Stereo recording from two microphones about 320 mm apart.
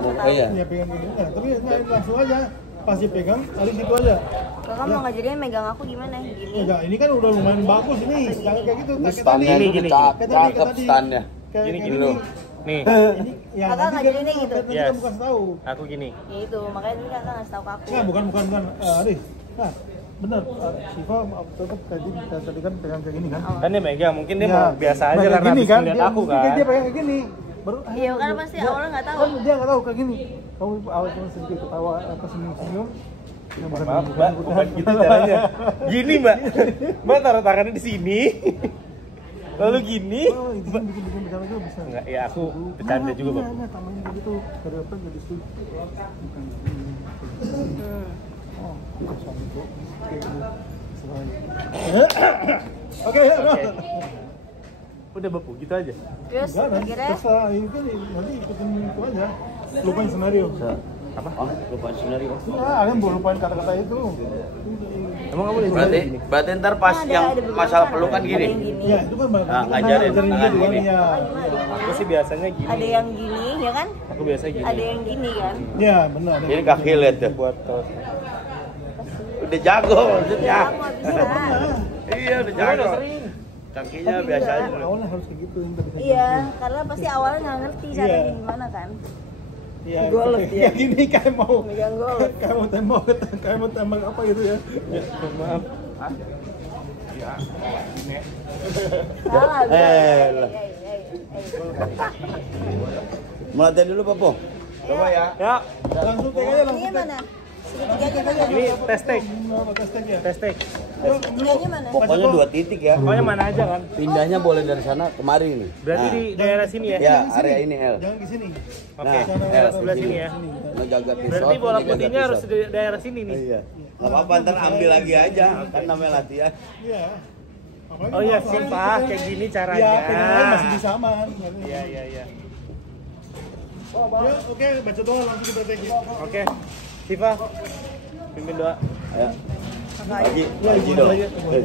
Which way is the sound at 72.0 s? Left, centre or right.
Centre.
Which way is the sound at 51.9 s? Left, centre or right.
Centre.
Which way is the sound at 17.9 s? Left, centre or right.
Left.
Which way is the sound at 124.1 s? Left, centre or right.
Right.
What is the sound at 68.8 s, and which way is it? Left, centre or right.
Dog, left.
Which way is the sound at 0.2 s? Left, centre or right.
Centre.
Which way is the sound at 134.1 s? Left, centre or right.
Left.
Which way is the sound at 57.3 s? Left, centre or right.
Left.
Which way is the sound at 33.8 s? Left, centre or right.
Centre.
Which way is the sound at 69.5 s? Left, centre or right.
Centre.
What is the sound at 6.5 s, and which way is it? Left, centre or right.
Speech, left.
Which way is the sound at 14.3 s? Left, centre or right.
Left.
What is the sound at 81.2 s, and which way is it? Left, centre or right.
A woman's voice, centre.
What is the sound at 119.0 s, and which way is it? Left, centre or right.
Speech, centre.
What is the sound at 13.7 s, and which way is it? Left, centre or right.
Speech, centre.